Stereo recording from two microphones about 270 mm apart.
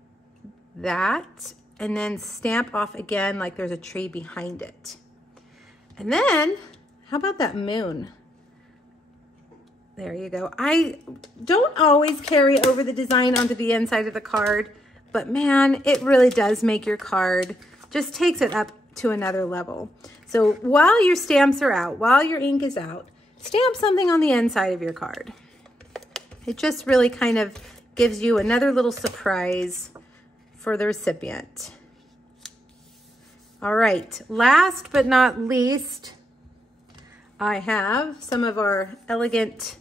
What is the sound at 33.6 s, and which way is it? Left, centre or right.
A woman's voice, centre.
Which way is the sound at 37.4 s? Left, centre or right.
Centre.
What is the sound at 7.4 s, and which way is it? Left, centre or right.
Speech, centre.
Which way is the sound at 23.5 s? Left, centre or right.
Centre.